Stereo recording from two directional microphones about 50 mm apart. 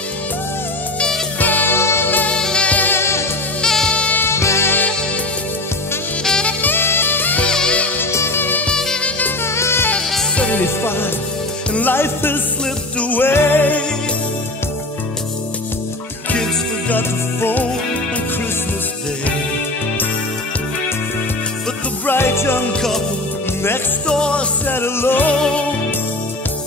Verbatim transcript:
seventy-five and life has slipped away. Kids forgot to phone on Christmas Day, but the bright young couple next door said hello.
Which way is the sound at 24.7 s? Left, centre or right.
Left.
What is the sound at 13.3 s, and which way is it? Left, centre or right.
Music, left.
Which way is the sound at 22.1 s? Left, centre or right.
Left.